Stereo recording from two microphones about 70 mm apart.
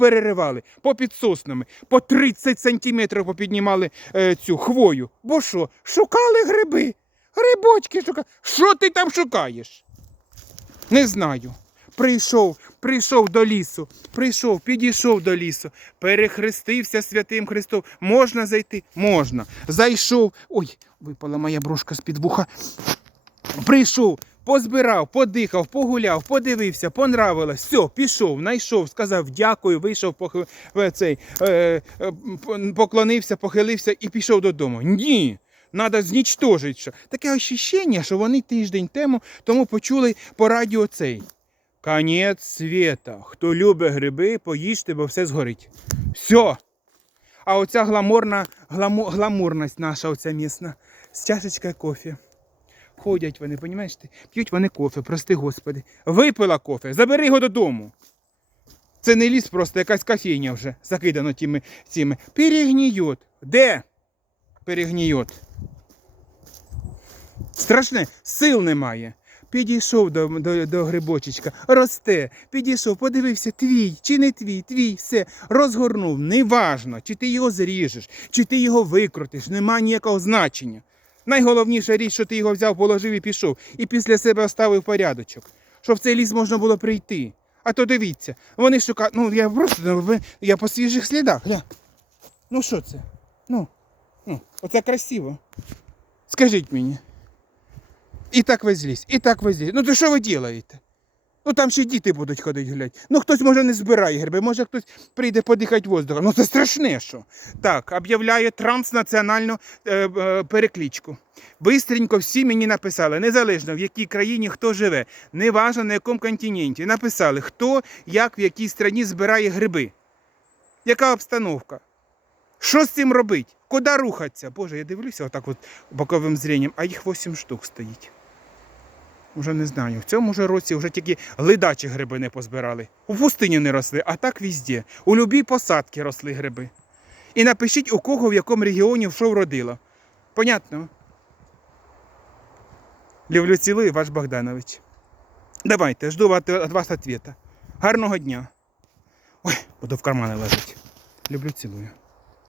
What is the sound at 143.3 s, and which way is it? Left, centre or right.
Speech, left.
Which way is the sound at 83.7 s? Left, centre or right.
Left.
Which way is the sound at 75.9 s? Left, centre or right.
Left.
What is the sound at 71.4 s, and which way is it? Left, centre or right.
Speech, left.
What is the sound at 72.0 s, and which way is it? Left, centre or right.
Speech, left.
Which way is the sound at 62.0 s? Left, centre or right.
Left.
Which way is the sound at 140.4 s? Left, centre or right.
Left.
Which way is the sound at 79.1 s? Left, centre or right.
Left.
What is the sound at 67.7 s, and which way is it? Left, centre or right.
Speech, left.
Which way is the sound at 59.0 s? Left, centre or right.
Centre.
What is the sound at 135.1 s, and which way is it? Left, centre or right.
Speech, left.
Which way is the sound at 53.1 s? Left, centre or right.
Centre.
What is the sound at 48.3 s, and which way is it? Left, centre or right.
Speech, left.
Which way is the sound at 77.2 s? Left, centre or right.
Left.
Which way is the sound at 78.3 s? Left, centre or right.
Left.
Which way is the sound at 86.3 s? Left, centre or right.
Left.